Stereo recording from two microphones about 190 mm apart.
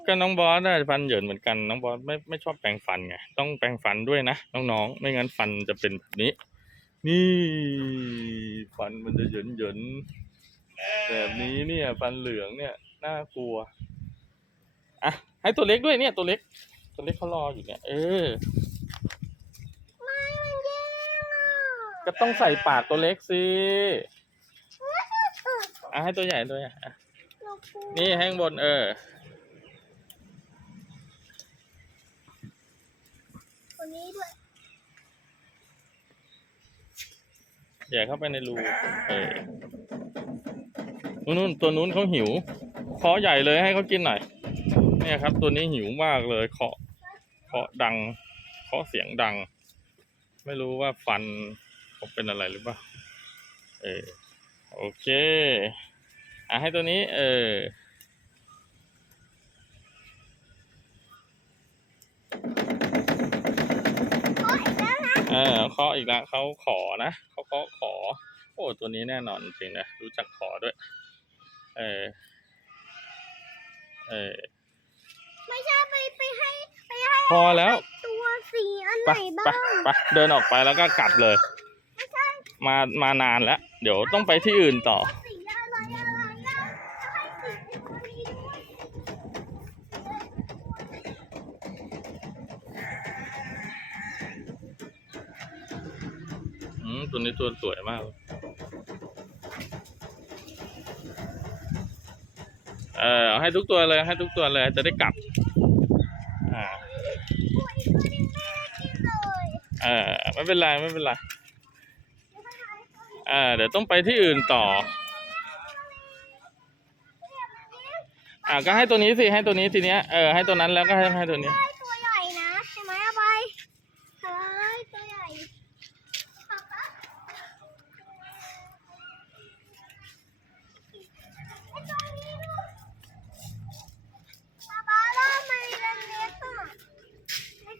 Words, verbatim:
ก็น้องบอสน่ะฟันเหยินเหมือนกันน้องบอสไม่ไม่ชอบแปรงฟันไงต้องแปรงฟันด้วยนะน้องๆไม่งั้นฟันจะเป็นแบบนี้นี่ฟันมันจะเหยินเหยินแบบนี้เนี่ยฟันเหลืองเนี่ยน่ากลัวอ่ะให้ตัวเล็กด้วยเนี่ยตัวเล็กตัวเล็กเขารออยู่เนี่ยเออไม่มันแย่ก็ต้องใส่ปากตัวเล็กสิอ่ะให้ตัวใหญ่ตัวใหญ่อ่ะนี่ให้ข้างบนเออตัวนี้ด้วยแย่เข้าไปในรูเออนู่นตัวนู้นเขาหิวเคาะใหญ่เลยให้เขากินหน่อยเนี่ยครับตัวนี้หิวมากเลยเคาะเคาะดังเคาะเสียงดังไม่รู้ว่าฟันเขาเป็นอะไรหรือเปล่าเออโอเคอ่ะให้ตัวนี้เออเออเคาะอีกแล้วเขาขอนะเขาเคาะขอโอ้ตัวนี้แน่นอนจริงนะรู้จักขอด้วยเออเออไม่ใช่ไปไปให้ไปให้พอแล้วตัวสีอันไหนบ้างไปเดินออกไปแล้วก็กลับเลยไม่ใช่มามานานแล้วเดี๋ยวต้องไปที่อื่นต่อสีอะไรอะไรอ่ะให้สีตัวนี้ด้วยอืมตัวนี้ตัวสวยมากเออให้ทุกตัวเลยให้ทุกตัวเลยจะได้กลับอ่าเออไม่เป็นไรไม่เป็นไรอ่าเดี๋ยวต้องไปที่อื่นต่ออ่าก็ให้ตัวนี้สิให้ตัวนี้ทีเนี้ยเออให้ตัวนั้นแล้วก็ให้ให้ตัวนี้ตัวใหญ่นะใช่ไหมเอาไปเฮ้ยตัวใหญ่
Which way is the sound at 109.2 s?
Centre (ahead or behind).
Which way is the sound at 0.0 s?
Centre (ahead or behind).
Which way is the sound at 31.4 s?
30° right (ahead or behind).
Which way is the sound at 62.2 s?
60° left (ahead or behind).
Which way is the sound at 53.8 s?
Centre (ahead or behind).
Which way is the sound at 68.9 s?
10° right (ahead or behind).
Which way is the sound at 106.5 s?
Centre (ahead or behind).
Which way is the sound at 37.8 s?
5° right (ahead or behind).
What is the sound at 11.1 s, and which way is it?
Speech, 10° left (ahead or behind).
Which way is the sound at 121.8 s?
15° right (ahead or behind).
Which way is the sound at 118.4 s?
5° right (ahead or behind).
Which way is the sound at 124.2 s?
20° right (ahead or behind).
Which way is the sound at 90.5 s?
60° left (ahead or behind).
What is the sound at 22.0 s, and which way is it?
Speech, 10° left (ahead or behind).